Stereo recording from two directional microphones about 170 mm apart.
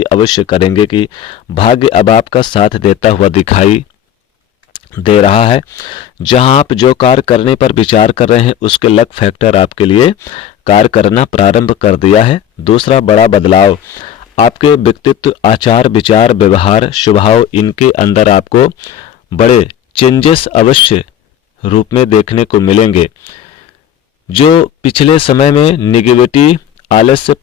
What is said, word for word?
अवश्य करेंगे कि भाग्य अब आपका साथ देता हुआ दिखाई दे रहा है। जहां आप जो कार्य करने पर विचार कर रहे हैं उसके लक फैक्टर आपके लिए कार्य करना प्रारंभ कर दिया है। दूसरा बड़ा बदलाव आपके व्यक्तित्व, आचार विचार, व्यवहार, स्वभाव, इनके अंदर आपको बड़े चेंजेस अवश्य रूप में देखने को मिलेंगे। जो पिछले समय में नेगेटिविटी, आलस्य,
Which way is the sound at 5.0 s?
35° left (ahead or behind).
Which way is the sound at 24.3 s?
30° left (ahead or behind).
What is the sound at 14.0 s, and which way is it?
Speech, 30° left (ahead or behind).